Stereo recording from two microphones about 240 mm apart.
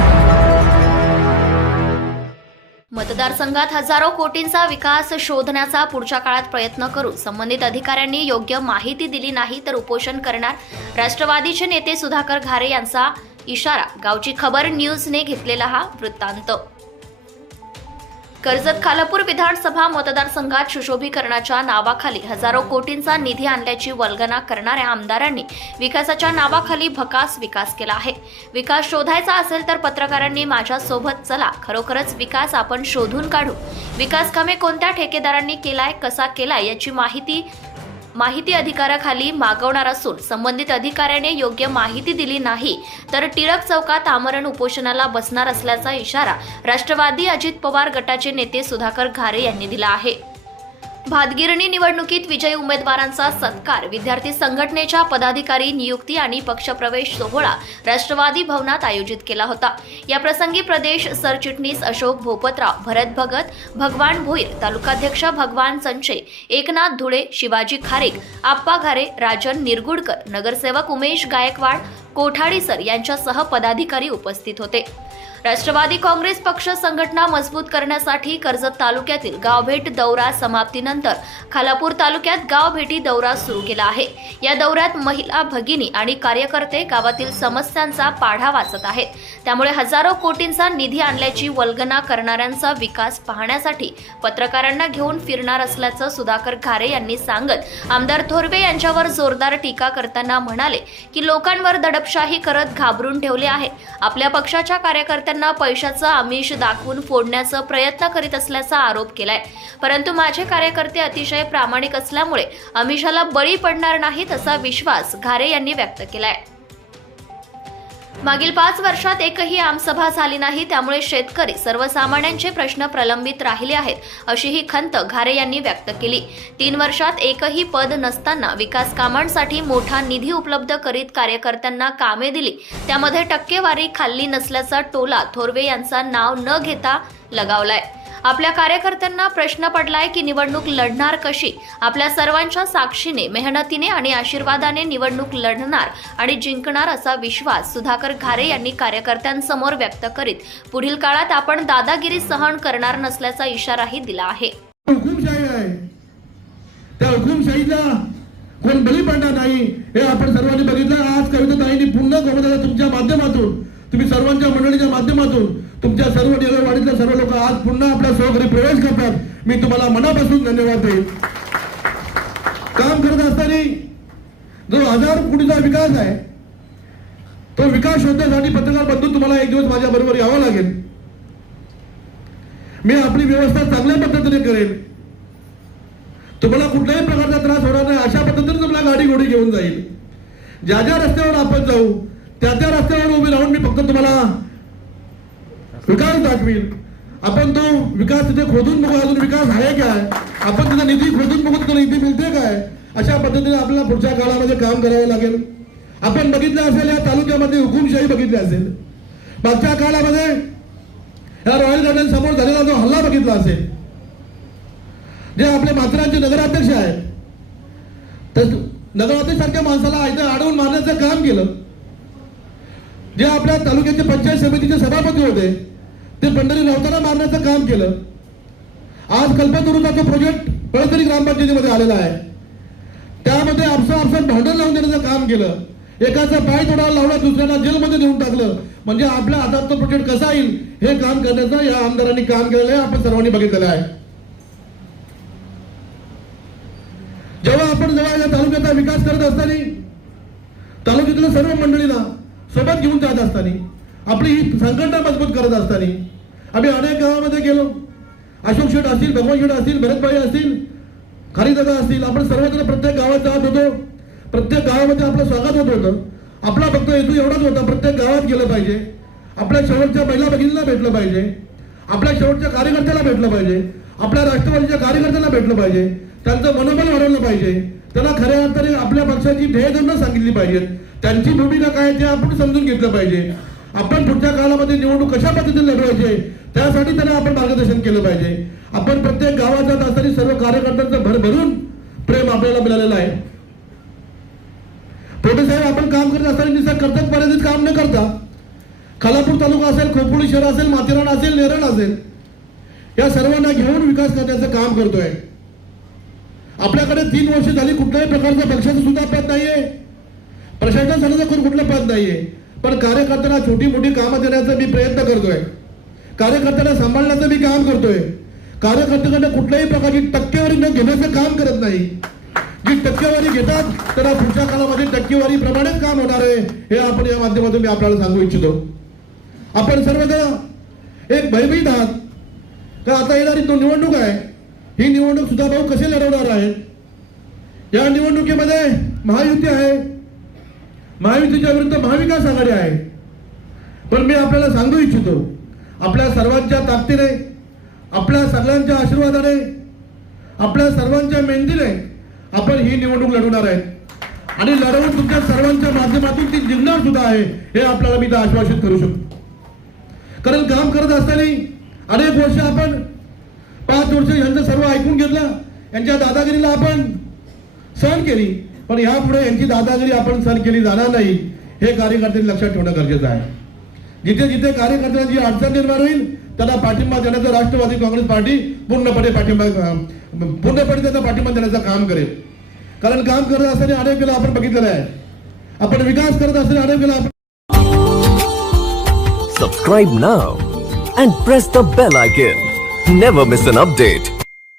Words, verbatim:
मतदारसंघात हजारो कोटींचा विकास शोधण्याचा पुढच्या काळात प्रयत्न करू. संबंधित अधिकाऱ्यांनी योग्य माहिती दिली नाही तर उपोषण करणार. राष्ट्रवादीचे नेते सुधाकर घारे यांचा इशारा. गावची खबर न्यूजने घेतलेला हा वृत्तांत. कर्जत खालापूर विधानसभा मतदारसंघात सुशोभीकरणाच्या नावाखाली हजारो कोटींचा निधी आणल्याची वल्गना करणाऱ्या आमदारांनी विकासाच्या नावाखाली भकास विकास केला आहे. विकास शोधायचा असेल तर पत्रकारांनी माझ्यासोबत चला, खरोखरच विकास आपण शोधून काढू. विकास कामे कोणत्या ठेकेदारांनी केलाय, कसा केलाय याची माहिती माहिती अधिकाराखाली मागवणार असून संबंधित अधिकाऱ्याने योग्य माहिती दिली नाही तर टिळक चौकात आमरण उपोषणाला बसणार असल्याचा इशारा राष्ट्रवादी अजित पवार गटाचे नेते सुधाकर घारे यांनी दिला आहे. भातगिरणी निवडणुकीत विजयी उमेदवारांचा सत्कार, विद्यार्थी संघटनेच्या पदाधिकारी नियुक्ती आणि पक्षप्रवेश सोहळा राष्ट्रवादी भवनात आयोजित केला होता. या प्रसंगी प्रदेश सरचिटणीस अशोक भोपतराव, भरत भगत, भगवान भोईर, तालुकाध्यक्ष भगवान संचे, एकनाथ धुळे, शिवाजी खारेक, आप्पा घारे, राजन निरगुडकर, नगरसेवक उमेश गायकवाड, कोठाडी सर यांच्यासह पदाधिकारी उपस्थित होते. राष्ट्रवादी काँग्रेस पक्ष संघटना मजबूत करण्यासाठी कर्जत तालुक्यातील गावभेट दौरा समाप्तीनंतर खालापूर तालुक्यात गावभेटी दौरा सुरू केला आहे. या दौऱ्यात महिला, भगिनी आणि कार्यकर्ते गावातील समस्यांचा पाढा वाचत आहेत. त्यामुळे हजारो कोटींचा निधी आणल्याची वल्गना करणाऱ्यांचा विकास पाहण्यासाठी पत्रकारांना घेऊन फिरणार असल्याचं सुधाकर घारे यांनी सांगत आमदार थोरवे यांच्यावर जोरदार टीका करताना म्हणाले की लोकांवर दडपशाही करत घाबरून ठेवले आहे. आपल्या पक्षाच्या कार्यकर्त्यांना पैशाचं आमिष दाखवून फोडण्याचा प्रयत्न करीत असल्याचा आरोप केलाय. परंतु माझे कार्यकर्ते अतिशय प्रामाणिक असल्यामुळे आमिषाला बळी पडणार नाहीत असा विश्वास घारे यांनी व्यक्त केलाय. मागील पाच वर्षात एकही आमसभा झाली नाही, त्यामुळे शेतकरी सर्वसामान्यांचे प्रश्न प्रलंबित राहिले आहेत अशी ही खंत घारे यांनी व्यक्त केली. तीन वर्षात एकही पद नसताना विकास कामांसाठी मोठा निधी उपलब्ध करीत कार्यकर्त्यांना कामे दिली, त्यामध्ये टक्केवारी खाल्ली नसल्याचा टोला थोरवे यांचा नाव न घेता लगावलाय. आपल्या कार्यकर्त्यांना प्रश्न पडलाय की निवडणूक लढणार कशी. आपल्या सर्वांच्या साक्षीने, मेहनतीने आणि आशीर्वादाने निवडणूक लढणार आणि जिंकणार असा विश्वास सुधाकर घारे यांनी कार्यकर्त्यांसमोर व्यक्त करीत पुढील काळात आपण दादागिरी सहन करणार नसल्याचा इशाराही दिला आहे. हुकुमशाही आहे, त्या हुकुमशाहीला कोण बळी पडणार नाही हे आपण सर्वांनी बघितलं. आज कविताताईंनी पुन्हा गोमदाला तुमच्या माध्यमातून, तुम्ही सर्वांच्या मंडळीच्या माध्यमातून, तुमच्या सर्व निलवाडीतल्या सर्व लोक आज पुन्हा आपल्या सहकारी प्रवेश करतात. मी तुम्हाला मनापासून धन्यवाद देईन. काम करत असताना जो हजार कोटीचा विकास आहे तो विकास शोधण्यासाठी पत्रकार बंधू तुम्हाला एक दिवस माझ्या बरोबर यावं लागेल. मी आपली व्यवस्था चांगल्या पद्धतीने करेन, तुम्हाला कुठल्याही प्रकारचा त्रास होणार नाही अशा पद्धतीने तुम्हाला गाडी घोडी घेऊन जाईल. ज्या ज्या रस्त्यावर आपण जाऊ त्या त्या रस्त्यावर उभे राहून मी फक्त तुम्हाला विकास दाखवील. आपण तो विकास तिथे खोदून बघू, अजून विकास आहे काय, आपण तिथे निधी खोदून बघू तिथे निधी मिळते काय, अशा पद्धतीने आपल्याला पुढच्या काळामध्ये काम करावं लागेल. आपण बघितलं असेल या तालुक्यामध्ये हुकुमशाही बघितली असेल. मागच्या काळामध्ये या रॉयल गार्डन समोर झालेला जो हल्ला बघितला असेल, जे आपले माथेरानचे नगराध्यक्ष आहेत, तर नगराध्यक्ष सारख्या माणसाला इथे अडवून मारण्याचं काम केलं. जे आपल्या तालुक्याचे पंचायत समितीचे सभापती होते ते पंढरी राऊताला मारण्याचं काम केलं. आज कल्पतरूचा जो प्रोजेक्ट पळतरी ग्रामपंचायतीमध्ये आलेला आहे त्यामध्ये आपसा आपसात भांडण लावून देण्याचं काम केलं. एकाचा पाय तोडायला लावला, दुसऱ्याला जेलमध्ये देऊन टाकलं. म्हणजे आपल्या हातात तो प्रोजेक्ट कसा येईल हे काम करण्याचं या आमदारांनी काम केलेलं आहे, आपण सर्वांनी बघितलेलं आहे. जेव्हा आपण जेव्हा या तालुक्याचा विकास करत असताना तालुक्यातील सर्व मंडळींना सोबत घेऊन जात असताना आपली ही संघटना मजबूत करत असताना आम्ही अनेक गावामध्ये गेलो. अशोक शेठ असतील, भगवान शेठ असतील, भरतभाई असतील, खारीदादा असतील, आपण सर्वजण प्रत्येक गावात जात होतो. प्रत्येक गावामध्ये आपलं स्वागत होत होतं. आपला फक्त हेतू एवढाच होता, प्रत्येक गावात गेलं पाहिजे, आपल्या शेवटच्या महिला भगिनीला भेटलं पाहिजे, आपल्या शेवटच्या कार्यकर्त्याला भेटलं पाहिजे, आपल्या राष्ट्रवादीच्या कार्यकर्त्याला भेटलं पाहिजे, त्यांचं मनोबल वाढवलं पाहिजे, त्यांना खऱ्या अर्थाने आपल्या पक्षाची ध्येयधोरणं सांगितली पाहिजेत, त्यांची भूमिका काय ते आपण समजून घेतलं पाहिजे. आपण पुढच्या काळामध्ये निवडणूक कशा पद्धतीने लढवायचे त्यासाठी त्यांना आपण मार्गदर्शन केलं पाहिजे. आपण प्रत्येक गावात जात असताना सर्व कार्यकर्त्यांचं भरभरून प्रेम आपल्याला मिळालेलं आहे. पोटे साहेब, आपण काम करत असताना निसर्ग कर्तव्य मर्यादित काम न करता खालापूर तालुका असेल, खोपोली शहर असेल, माथेरान असेल, नेरळ असेल, या सर्वांना घेऊन विकास करण्याचं काम करतोय. आपल्याकडे तीन वर्ष झाली कुठल्याही प्रकारच्या पक्षाचं सुद्धा पद नाहीये, प्रशासन सल्लागार कुठलं पद नाहीये, पण कार्यकर्त्यांना छोटी मोठी कामं देण्याचा मी प्रयत्न करतोय, कार्यकर्त्यांना सांभाळण्याचं मी काम करतोय. कार्यकर्त्यांकडे कुठल्याही प्रकारची टक्केवारी न घेण्याचं काम करत नाही. जी टक्केवारी घेतात त्याला पुढच्या काळामध्ये टक्केवारी प्रमाणेच काम होणार आहे, हे आपण या माध्यमातून मी आपल्याला सांगू इच्छितो. आपण सर्वजण एक भयभीत आहात का आता येणारी तो निवडणूक आहे, ही निवडणूक सुद्धा भाऊ कसे लढवणार आहेत. या निवडणुकीमध्ये महायुती आहे, महायुतीच्या विरुद्ध महाविकास आघाडी आहे. पण मी आपल्याला सांगू इच्छितो, आपल्या सर्वांच्या ताकदीने, आपल्या सगळ्यांच्या आशीर्वादाने, आपल्या सर्वांच्या मेहनतीने आपण ही निवडणूक लढवणार आहे आणि लढवून तुमच्या सर्वांच्या माध्यमातून ती जिंकणार सुद्धा आहे, हे आपल्याला मी आश्वासित करू शकतो. कारण काम करत असताना अनेक वर्ष आपण पाच वर्ष यांचं सर्व ऐकून घेतलं, यांच्या दादागिरीला आपण सहन केली, पण यापुढे यांची दादागिरी आपण सहन केली जाणार नाही, हे कार्यकर्त्यांनी लक्षात ठेवणं गरजेचं आहे. जिथे जिथे कार्यकर्त्यांची अडचण निर्माण होईल त्याला पाठिंबा देण्याचं राष्ट्रवादी काँग्रेस पार्टी पूर्णपणे पाठिंबा पूर्णपणे त्याचा पाठिंबा देण्याचं काम करेल. कारण काम करत असताना अनेक वेळा आपण बघितलेलं आहे, आपण विकास करत असताना अनेक वेळा आपण. Subscribe now and press the bell icon. Never miss an update.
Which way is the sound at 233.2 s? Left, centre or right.
Left.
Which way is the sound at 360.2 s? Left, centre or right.
Left.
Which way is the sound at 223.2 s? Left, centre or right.
Left.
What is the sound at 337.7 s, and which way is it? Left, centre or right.
A man's voice, left.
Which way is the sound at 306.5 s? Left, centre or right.
Left.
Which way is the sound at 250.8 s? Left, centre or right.
Left.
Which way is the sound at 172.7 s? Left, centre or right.
Left.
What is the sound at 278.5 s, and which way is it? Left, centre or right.
A man's voice, left.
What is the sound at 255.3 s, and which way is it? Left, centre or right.
A man's voice, left.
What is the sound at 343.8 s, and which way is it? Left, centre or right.
A man's voice, left.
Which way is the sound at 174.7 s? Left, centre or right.
Left.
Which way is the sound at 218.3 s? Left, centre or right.
Left.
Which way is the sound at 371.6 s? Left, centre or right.
Left.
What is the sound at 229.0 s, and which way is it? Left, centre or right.
A man's voice, left.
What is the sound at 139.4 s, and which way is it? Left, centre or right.
A woman's voice, centre.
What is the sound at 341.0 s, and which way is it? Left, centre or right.
A man's voice, left.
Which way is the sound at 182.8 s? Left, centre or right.
Left.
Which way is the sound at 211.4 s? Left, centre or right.
Left.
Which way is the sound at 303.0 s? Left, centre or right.
Left.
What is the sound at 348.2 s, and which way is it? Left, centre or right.
A man's voice, left.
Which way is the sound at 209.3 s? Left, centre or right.
Left.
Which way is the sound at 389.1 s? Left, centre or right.
Centre.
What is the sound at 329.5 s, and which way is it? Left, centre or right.
A man's voice, left.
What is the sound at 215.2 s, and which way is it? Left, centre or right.
A man's voice, left.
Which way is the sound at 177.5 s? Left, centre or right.
Left.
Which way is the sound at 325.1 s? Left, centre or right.
Left.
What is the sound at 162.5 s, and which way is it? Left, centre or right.
A man's voice, left.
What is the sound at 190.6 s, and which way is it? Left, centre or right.
A man's voice, left.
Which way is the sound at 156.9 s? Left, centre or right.
Left.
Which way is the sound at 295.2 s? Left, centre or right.
Left.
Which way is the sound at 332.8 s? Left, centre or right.
Left.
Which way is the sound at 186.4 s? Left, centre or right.
Left.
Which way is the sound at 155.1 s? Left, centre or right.
Left.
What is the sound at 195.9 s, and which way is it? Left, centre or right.
A man's voice, left.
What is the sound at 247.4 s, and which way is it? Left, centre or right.
A man's voice, left.